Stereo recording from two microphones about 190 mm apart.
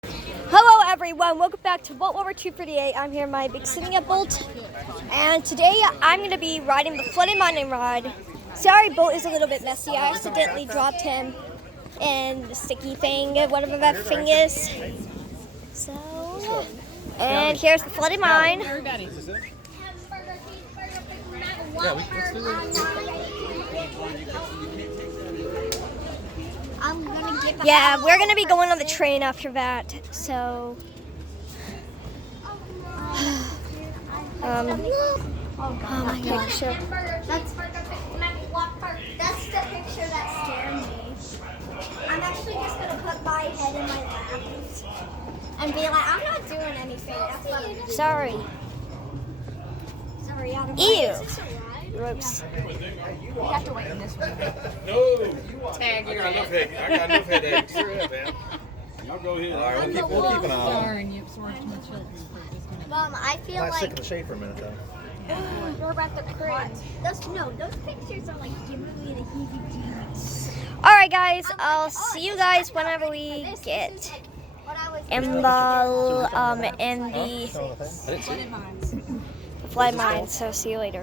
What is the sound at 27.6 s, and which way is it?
Speech, centre (ahead or behind).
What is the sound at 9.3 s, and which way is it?
Speech, 25° right (ahead or behind).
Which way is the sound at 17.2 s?
10° right (ahead or behind).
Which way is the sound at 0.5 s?
5° right (ahead or behind).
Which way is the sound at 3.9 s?
25° right (ahead or behind).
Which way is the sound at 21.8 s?
20° right (ahead or behind).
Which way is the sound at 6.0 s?
5° right (ahead or behind).